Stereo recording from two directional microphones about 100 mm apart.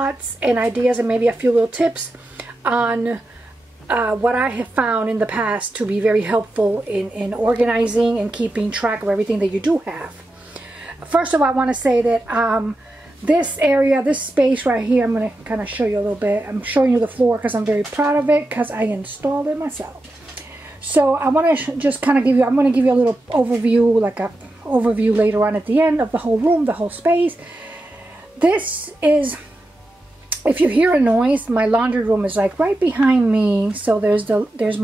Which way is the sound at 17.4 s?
20° right (ahead or behind).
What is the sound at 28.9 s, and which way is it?
Speech, 15° right (ahead or behind).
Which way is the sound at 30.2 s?
15° right (ahead or behind).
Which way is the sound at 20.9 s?
20° right (ahead or behind).